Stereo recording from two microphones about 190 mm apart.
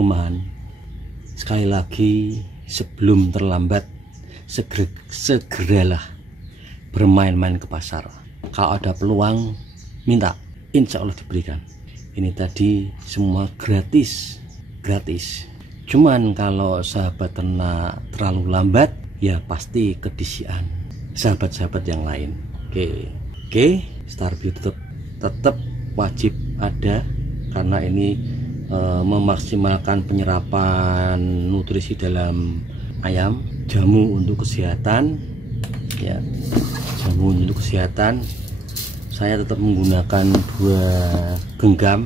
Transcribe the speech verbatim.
Teman, sekali lagi sebelum terlambat segera, segeralah bermain-main ke pasar. Kalau ada peluang minta, insya Allah diberikan. Ini tadi semua gratis, gratis. Cuman kalau sahabat ternak terlalu lambat, ya pasti kedisian sahabat-sahabat yang lain. Oke, oke, Starbio tetap tetap wajib ada karena ini memaksimalkan penyerapan nutrisi dalam ayam, jamu untuk kesehatan ya, jamu untuk kesehatan. Saya tetap menggunakan dua genggam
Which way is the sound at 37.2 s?
35° right (ahead or behind).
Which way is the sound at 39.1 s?
40° right (ahead or behind).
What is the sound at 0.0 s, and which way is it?
Speech, 35° right (ahead or behind).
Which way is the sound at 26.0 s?
40° right (ahead or behind).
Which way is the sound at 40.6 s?
20° right (ahead or behind).